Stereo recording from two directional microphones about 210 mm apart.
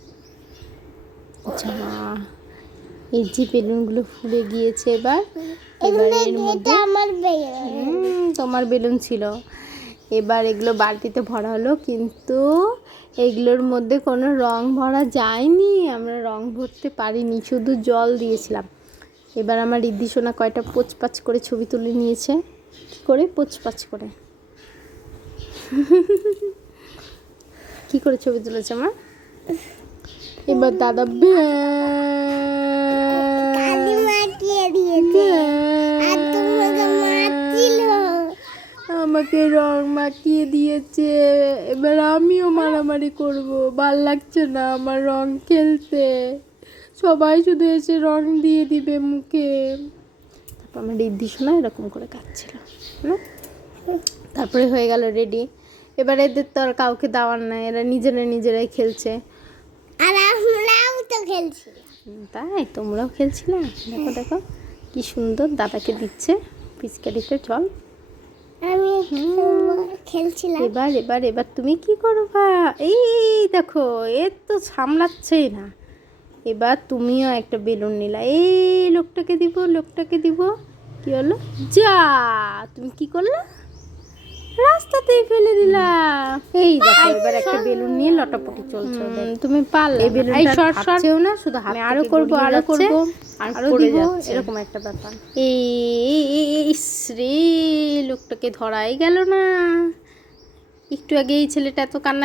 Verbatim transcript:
আচ্ছা, এই যে বেলুনগুলো ফুলে গিয়েছে। এবার এবার এর মধ্যে আমার বেলুন, তোমার বেলুন ছিল। এবার এগুলো বালতিতে ভরা হলো, কিন্তু এগুলোর মধ্যে কোনো রং ভরা যায়নি, আমরা রং ভরতে পারিনি, শুধু জল দিয়েছিলাম। এবার আমার রিদ্ধি সোনা কয়টা পোচপাচ করে ছবি তুলে নিয়েছে। কী করে? পোচপাচ করে। কি করে ছবি তুলেছে আমার? এবার দাদা আমাকে রং মাখিয়ে দিয়েছে। এবার আমিও মারামারি করব, ভাল লাগছে না আমার রং খেলতে, সবাই শুধু এসে রং দিয়ে দিবে মুখে। তারপর আমার রিদ্ধি সোনা এরকম করে কাঁদছিল। তারপরে হয়ে গেল রেডি। এবার এদের তো আর কাউকে দেওয়ার নাই, এরা নিজেরা নিজেরাই খেলছে। আর আমরাও তো খেলছি। তাই তোমরাও খেলছিলে? দেখো দেখো কি সুন্দর দাদাকে দিচ্ছে পিচকারিতে। চল আমি খেলছিলাম। এবার এবার এবার তুমি কি করবা? এই দেখো, এর তো সামলাচ্ছেই না। এবার তুমিও একটা বেলুন নিলা। এই লোকটাকে দিব, লোকটাকে দিব। কি হলো? যা, তুমি কি করলা? রাস্তাতেই ফেলে দিলা। এই দেখো, এবার একটা বেলুন নিয়ে লটাপটি চলছে। তুমি পারলে এই বেলুনটা হাতছেও না, শুধু হাতে আরো করব আরো করব আর পড়ে যাচ্ছে, এরকম একটা ব্যাপার। এই রে, লোকটাকে ধরাই গেল না। একটু আগে এই ছেলেটা এত কান্না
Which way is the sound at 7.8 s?
10° right (ahead or behind).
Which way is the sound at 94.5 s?
15° right (ahead or behind).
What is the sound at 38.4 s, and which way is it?
A child's voice, 15° right (ahead or behind).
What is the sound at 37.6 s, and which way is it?
Babbling, 30° right (ahead or behind).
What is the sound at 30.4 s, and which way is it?
Baby cry, 20° right (ahead or behind).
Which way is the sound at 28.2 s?
15° right (ahead or behind).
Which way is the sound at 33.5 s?
35° right (ahead or behind).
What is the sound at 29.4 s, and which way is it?
Speech, 30° right (ahead or behind).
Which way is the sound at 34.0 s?
35° right (ahead or behind).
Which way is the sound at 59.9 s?
35° right (ahead or behind).